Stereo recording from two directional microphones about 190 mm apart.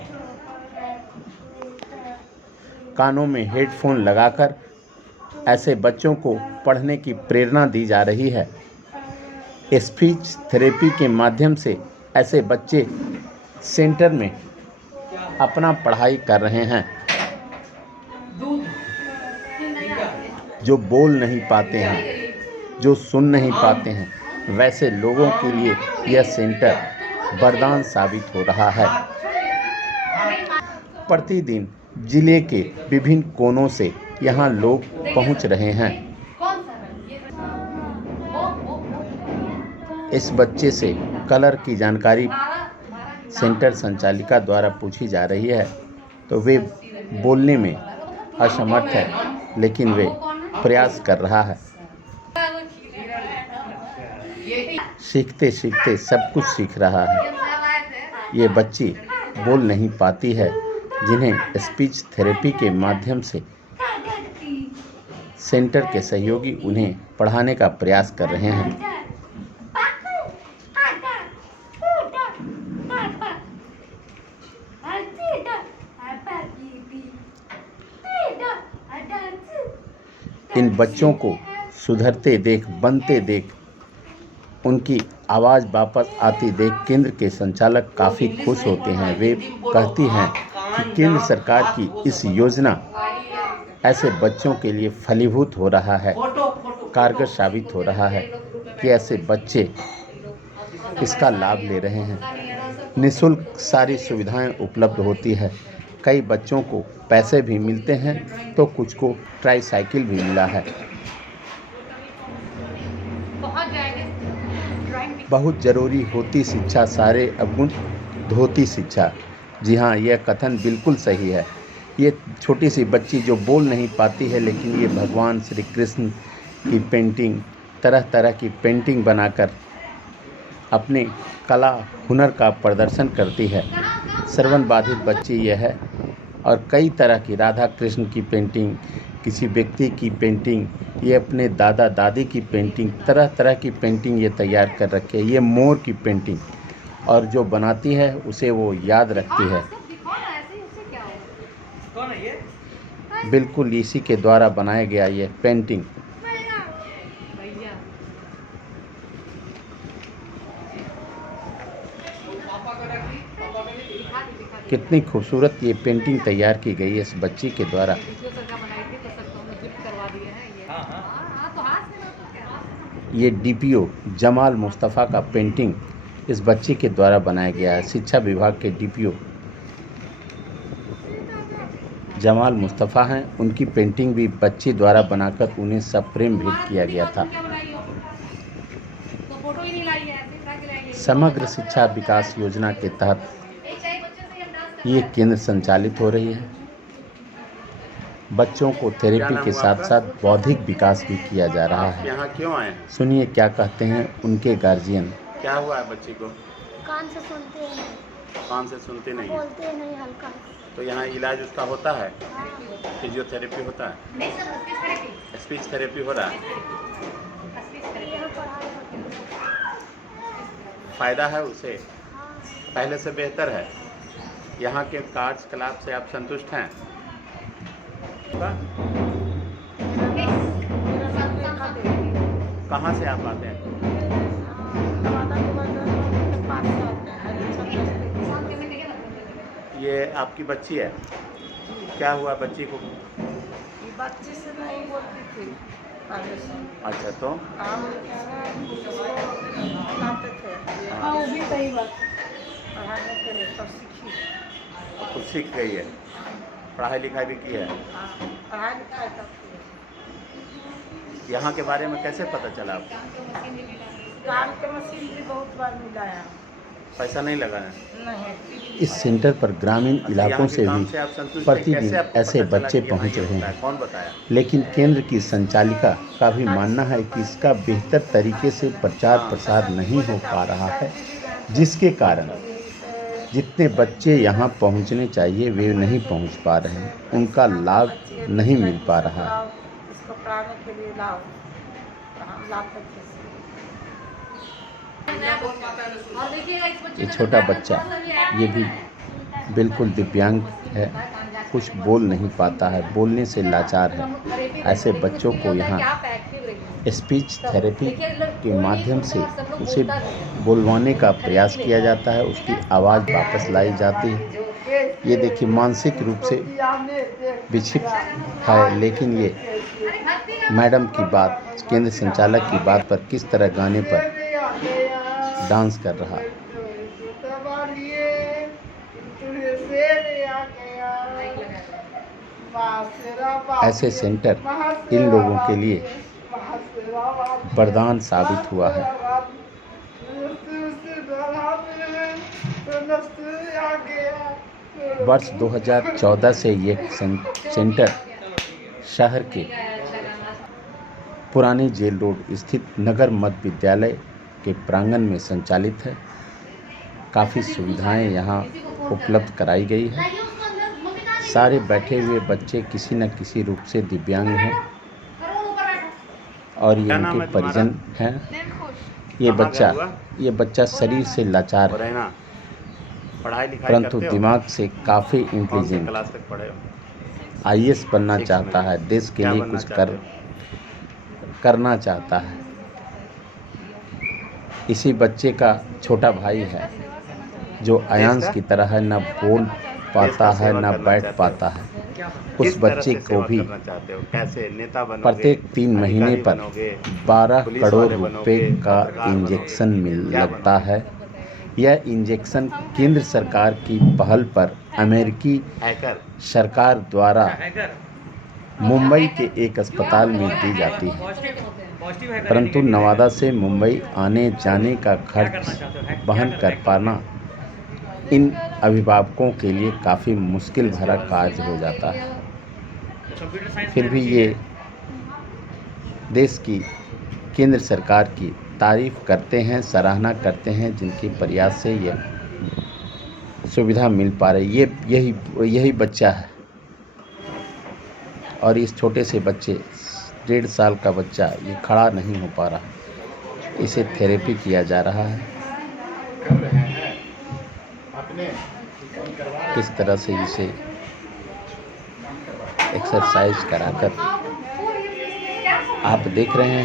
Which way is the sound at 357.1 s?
20° right (ahead or behind).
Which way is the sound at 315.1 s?
20° right (ahead or behind).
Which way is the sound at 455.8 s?
25° right (ahead or behind).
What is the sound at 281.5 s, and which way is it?
Speech, 20° right (ahead or behind).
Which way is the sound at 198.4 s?
15° right (ahead or behind).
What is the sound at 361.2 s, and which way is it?
Speech, 20° right (ahead or behind).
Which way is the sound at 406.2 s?
20° right (ahead or behind).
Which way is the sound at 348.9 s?
20° right (ahead or behind).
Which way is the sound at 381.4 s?
20° right (ahead or behind).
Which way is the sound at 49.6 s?
15° right (ahead or behind).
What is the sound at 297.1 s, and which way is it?
Speech, 15° right (ahead or behind).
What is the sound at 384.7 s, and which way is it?
Speech, 20° right (ahead or behind).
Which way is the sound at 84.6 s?
15° right (ahead or behind).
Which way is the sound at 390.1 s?
20° right (ahead or behind).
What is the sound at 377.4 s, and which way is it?
Speech, 20° right (ahead or behind).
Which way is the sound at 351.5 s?
20° right (ahead or behind).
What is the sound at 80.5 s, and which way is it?
Speech, 15° right (ahead or behind).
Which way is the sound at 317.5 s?
20° right (ahead or behind).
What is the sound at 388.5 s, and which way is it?
Speech, 20° right (ahead or behind).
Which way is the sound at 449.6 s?
25° right (ahead or behind).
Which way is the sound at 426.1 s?
25° right (ahead or behind).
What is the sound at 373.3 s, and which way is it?
A man's voice, 15° left (ahead or behind).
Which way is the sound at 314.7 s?
Centre (ahead or behind).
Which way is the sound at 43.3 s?
15° right (ahead or behind).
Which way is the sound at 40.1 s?
15° right (ahead or behind).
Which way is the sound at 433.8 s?
25° right (ahead or behind).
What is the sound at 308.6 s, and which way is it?
Speech, 20° right (ahead or behind).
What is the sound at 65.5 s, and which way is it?
Speech, 15° right (ahead or behind).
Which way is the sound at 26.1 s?
15° right (ahead or behind).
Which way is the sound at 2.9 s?
15° right (ahead or behind).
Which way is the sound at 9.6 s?
15° right (ahead or behind).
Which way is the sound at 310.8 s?
20° right (ahead or behind).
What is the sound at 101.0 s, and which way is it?
Speech, 20° right (ahead or behind).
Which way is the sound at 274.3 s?
20° right (ahead or behind).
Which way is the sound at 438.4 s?
25° right (ahead or behind).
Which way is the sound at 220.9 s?
10° right (ahead or behind).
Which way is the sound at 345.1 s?
20° right (ahead or behind).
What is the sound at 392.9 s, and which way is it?
A man's voice, 10° left (ahead or behind).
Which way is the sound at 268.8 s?
20° right (ahead or behind).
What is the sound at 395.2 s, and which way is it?
Speech, 25° right (ahead or behind).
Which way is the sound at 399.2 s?
20° right (ahead or behind).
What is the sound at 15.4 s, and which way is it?
Speech, 15° right (ahead or behind).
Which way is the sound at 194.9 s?
20° right (ahead or behind).